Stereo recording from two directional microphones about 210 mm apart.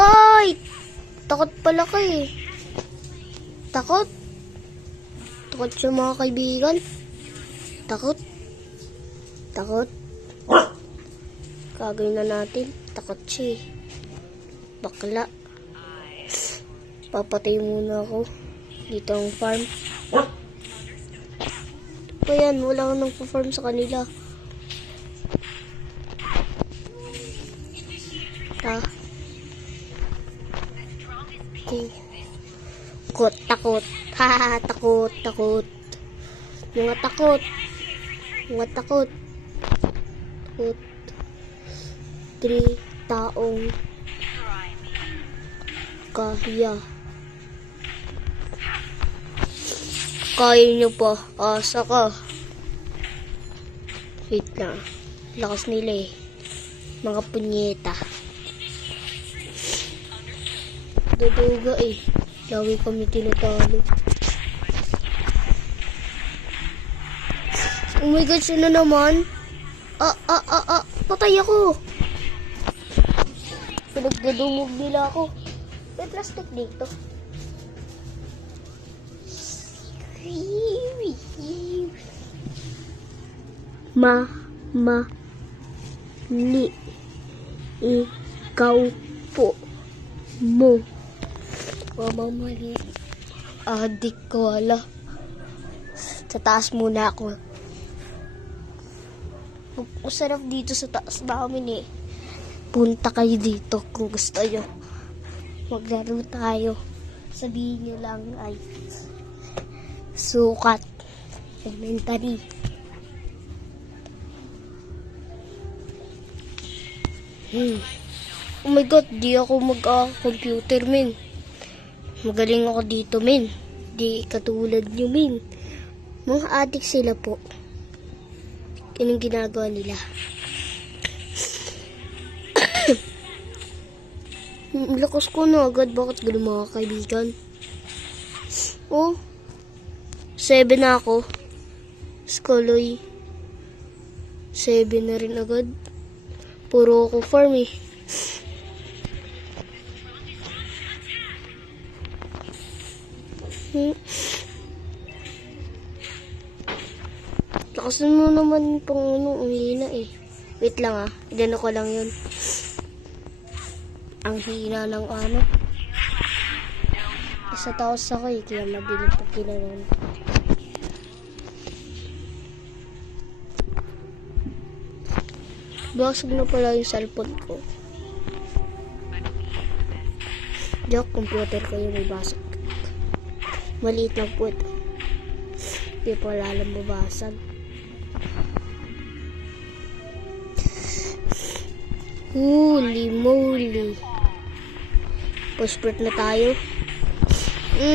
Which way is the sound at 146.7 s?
Centre (ahead or behind).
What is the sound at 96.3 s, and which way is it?
A woman's voice, 20° left (ahead or behind).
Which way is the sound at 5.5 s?
Centre (ahead or behind).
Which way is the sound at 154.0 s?
Centre (ahead or behind).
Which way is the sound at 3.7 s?
5° left (ahead or behind).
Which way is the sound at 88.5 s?
5° right (ahead or behind).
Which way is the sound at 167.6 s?
5° right (ahead or behind).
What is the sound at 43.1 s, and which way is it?
Speech, 15° right (ahead or behind).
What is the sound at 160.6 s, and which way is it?
Speech, 5° right (ahead or behind).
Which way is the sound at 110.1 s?
15° right (ahead or behind).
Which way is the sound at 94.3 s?
25° left (ahead or behind).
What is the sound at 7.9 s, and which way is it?
A woman's voice, centre (ahead or behind).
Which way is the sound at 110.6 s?
5° left (ahead or behind).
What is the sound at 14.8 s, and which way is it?
A woman's voice, 5° left (ahead or behind).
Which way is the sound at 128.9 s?
Centre (ahead or behind).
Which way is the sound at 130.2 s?
45° left (ahead or behind).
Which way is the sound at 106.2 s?
Centre (ahead or behind).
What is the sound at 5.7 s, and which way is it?
A woman's voice, 15° right (ahead or behind).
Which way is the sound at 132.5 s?
Centre (ahead or behind).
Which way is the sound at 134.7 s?
15° right (ahead or behind).